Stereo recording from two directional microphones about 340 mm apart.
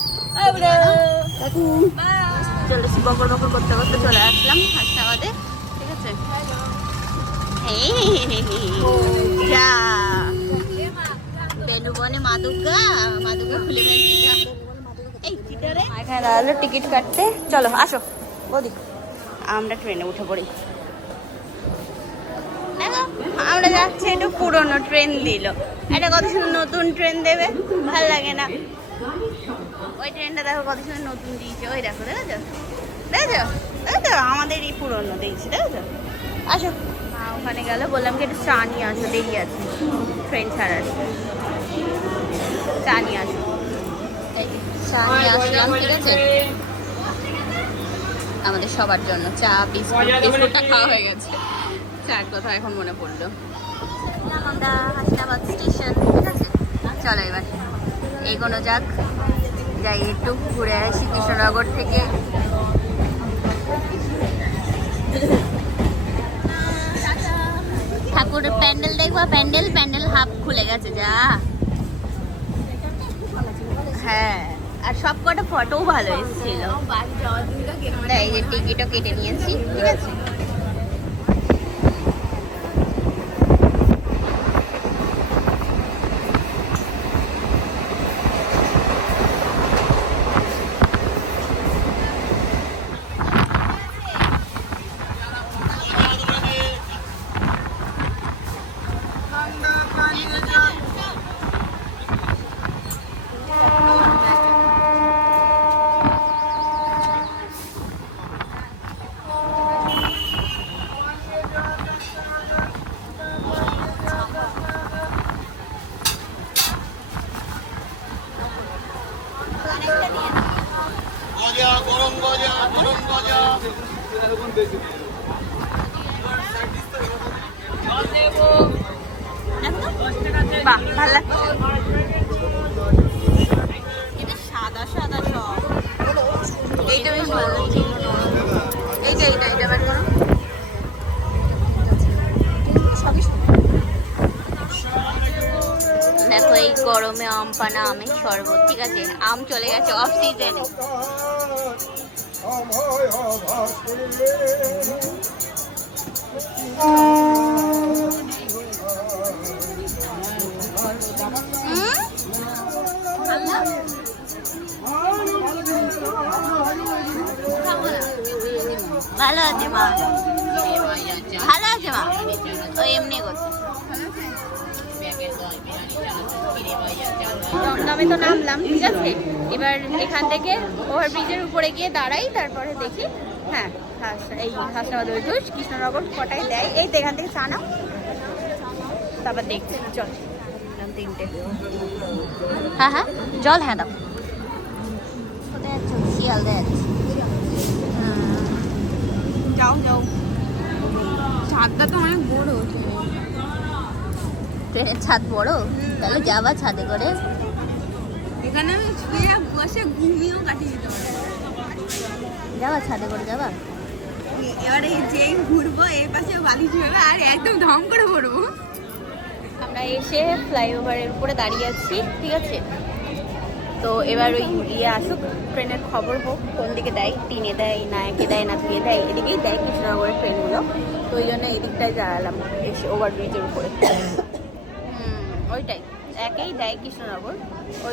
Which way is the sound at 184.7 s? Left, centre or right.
Centre.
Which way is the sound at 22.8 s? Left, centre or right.
Centre.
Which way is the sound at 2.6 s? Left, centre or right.
Centre.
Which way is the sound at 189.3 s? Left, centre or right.
Centre.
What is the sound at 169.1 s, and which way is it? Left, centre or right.
A woman's voice, centre.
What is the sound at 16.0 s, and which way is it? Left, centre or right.
A woman's voice, centre.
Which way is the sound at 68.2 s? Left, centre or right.
Centre.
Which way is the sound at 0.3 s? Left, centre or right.
Centre.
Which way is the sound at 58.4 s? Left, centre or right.
Centre.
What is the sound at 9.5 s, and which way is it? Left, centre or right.
Music, centre.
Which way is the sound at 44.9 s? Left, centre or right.
Centre.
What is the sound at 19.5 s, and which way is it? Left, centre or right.
A child's voice, centre.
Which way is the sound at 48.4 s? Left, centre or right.
Centre.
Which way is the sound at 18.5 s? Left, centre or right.
Centre.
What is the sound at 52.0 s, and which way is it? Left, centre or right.
A woman's voice, left.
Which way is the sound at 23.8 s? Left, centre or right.
Centre.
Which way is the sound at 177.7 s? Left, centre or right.
Centre.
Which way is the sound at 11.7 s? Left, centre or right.
Centre.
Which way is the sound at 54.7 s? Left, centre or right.
Centre.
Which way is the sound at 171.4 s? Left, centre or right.
Centre.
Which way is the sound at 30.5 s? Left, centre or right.
Centre.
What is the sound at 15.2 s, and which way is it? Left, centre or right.
Vehicle, centre.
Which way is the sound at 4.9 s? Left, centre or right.
Centre.